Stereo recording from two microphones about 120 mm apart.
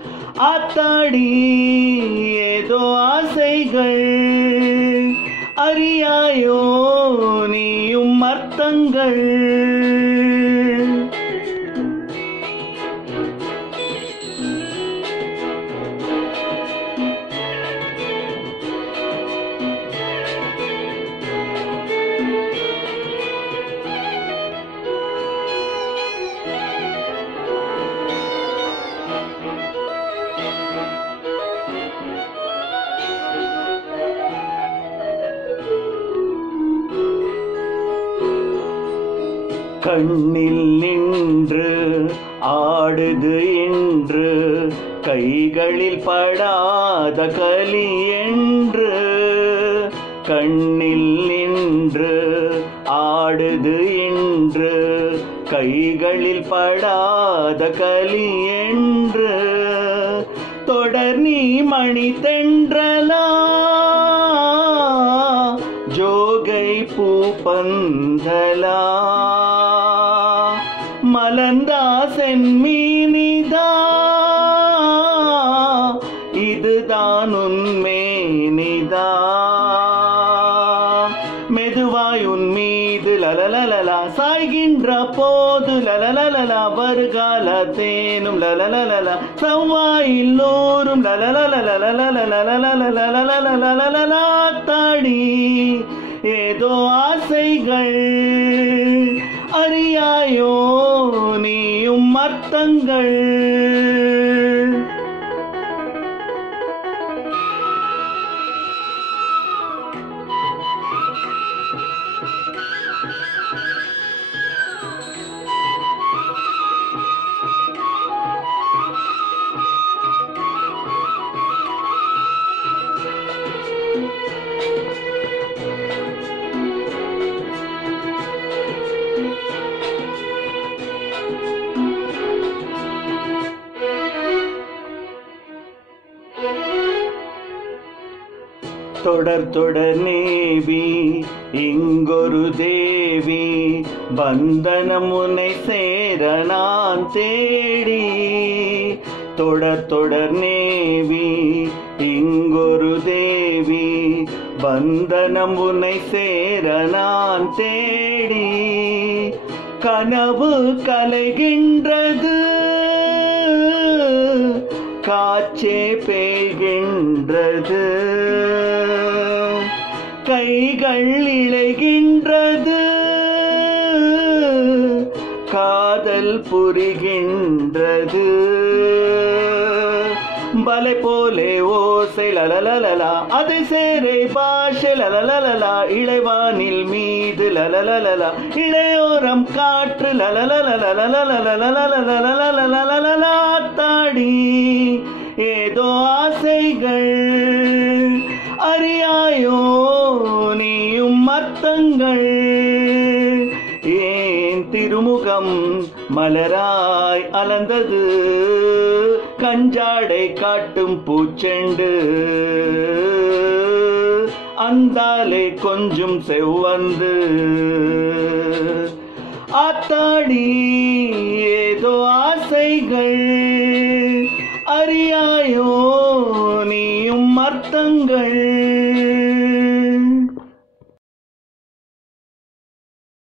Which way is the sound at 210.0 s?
35° right (ahead or behind).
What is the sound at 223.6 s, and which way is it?
Music, 75° right (ahead or behind).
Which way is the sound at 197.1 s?
30° right (ahead or behind).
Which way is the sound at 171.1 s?
25° right (ahead or behind).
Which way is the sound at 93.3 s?
30° right (ahead or behind).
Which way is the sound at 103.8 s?
25° right (ahead or behind).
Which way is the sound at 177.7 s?
30° right (ahead or behind).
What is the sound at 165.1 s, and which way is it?
Music, 30° right (ahead or behind).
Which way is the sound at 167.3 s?
30° right (ahead or behind).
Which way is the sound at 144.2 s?
35° right (ahead or behind).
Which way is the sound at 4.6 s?
35° right (ahead or behind).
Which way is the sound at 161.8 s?
30° right (ahead or behind).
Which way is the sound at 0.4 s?
30° right (ahead or behind).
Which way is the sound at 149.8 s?
40° right (ahead or behind).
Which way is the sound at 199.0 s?
30° right (ahead or behind).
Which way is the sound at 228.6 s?
40° right (ahead or behind).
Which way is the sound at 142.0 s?
30° right (ahead or behind).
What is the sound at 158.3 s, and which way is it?
Music, 30° right (ahead or behind).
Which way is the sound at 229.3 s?
25° right (ahead or behind).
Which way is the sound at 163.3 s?
30° right (ahead or behind).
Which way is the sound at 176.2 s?
25° right (ahead or behind).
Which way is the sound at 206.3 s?
40° right (ahead or behind).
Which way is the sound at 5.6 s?
30° right (ahead or behind).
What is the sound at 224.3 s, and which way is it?
Music, 35° right (ahead or behind).